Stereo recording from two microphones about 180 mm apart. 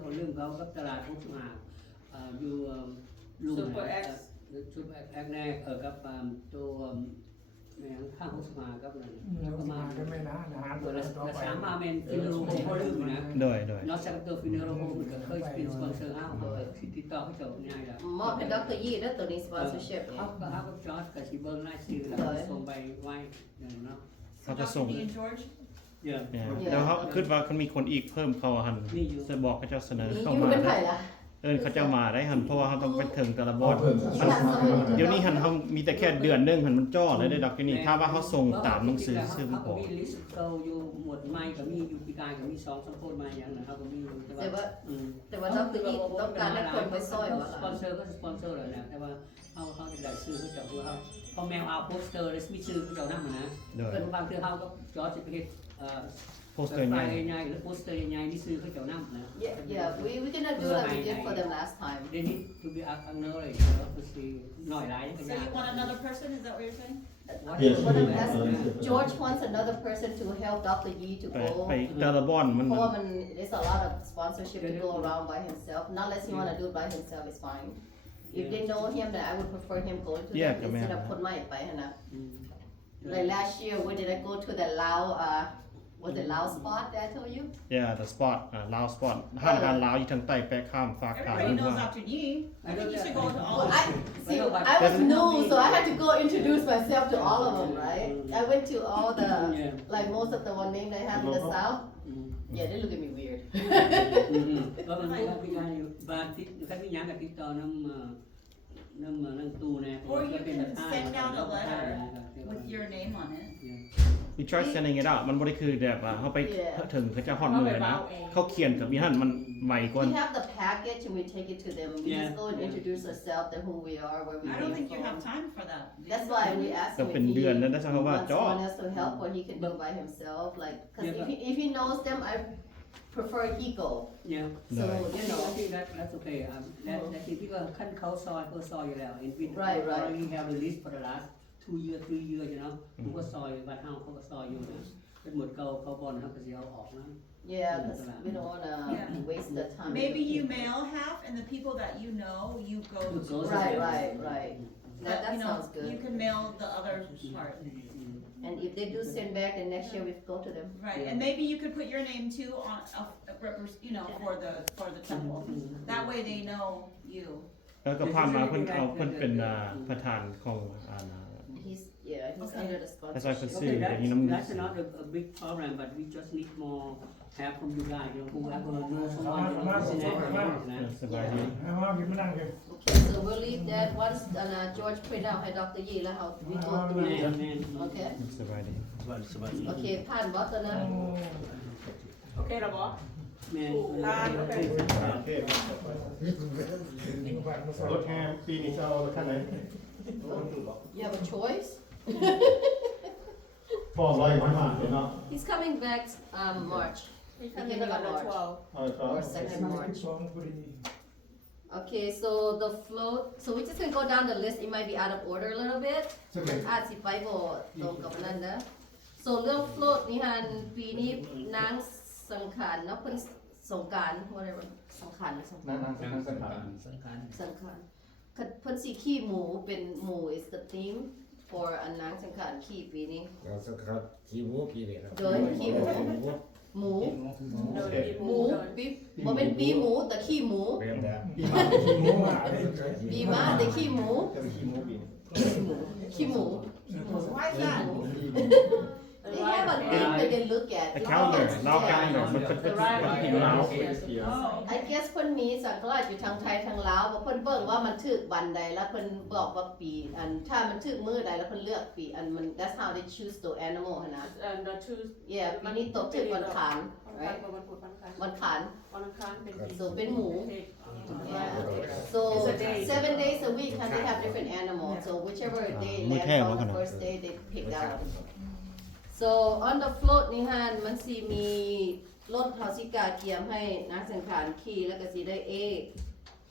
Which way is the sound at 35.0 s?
50° left (ahead or behind).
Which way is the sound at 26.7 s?
55° left (ahead or behind).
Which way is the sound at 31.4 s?
55° left (ahead or behind).